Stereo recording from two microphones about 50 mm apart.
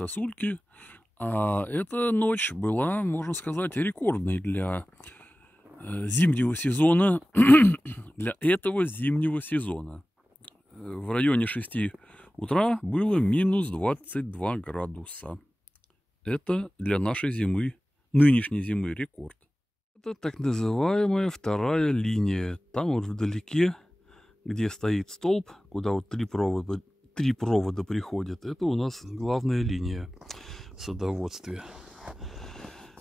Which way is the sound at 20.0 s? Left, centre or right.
Centre.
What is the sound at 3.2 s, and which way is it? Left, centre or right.
Speech, left.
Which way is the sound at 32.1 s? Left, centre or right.
Centre.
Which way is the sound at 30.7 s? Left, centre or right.
Centre.